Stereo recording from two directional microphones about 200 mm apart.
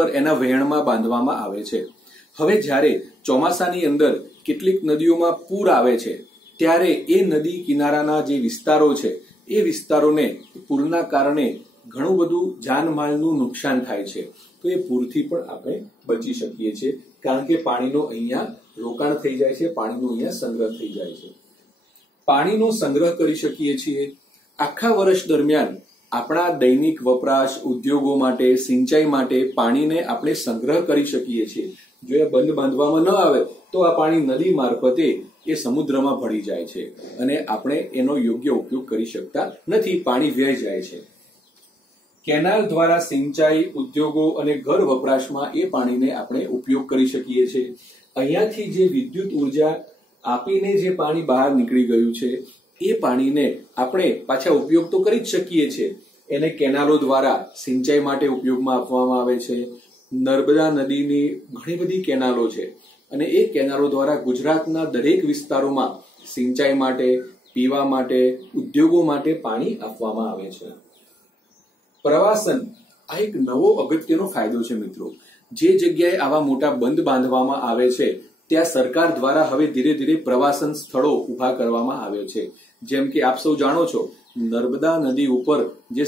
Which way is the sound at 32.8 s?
10° left (ahead or behind).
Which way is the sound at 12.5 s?
10° left (ahead or behind).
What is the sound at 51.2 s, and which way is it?
Speech, 10° right (ahead or behind).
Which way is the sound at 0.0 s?
Centre (ahead or behind).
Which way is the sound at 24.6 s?
5° left (ahead or behind).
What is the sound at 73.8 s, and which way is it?
Speech, 15° left (ahead or behind).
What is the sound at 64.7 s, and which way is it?
Speech, 5° left (ahead or behind).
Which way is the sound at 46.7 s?
25° left (ahead or behind).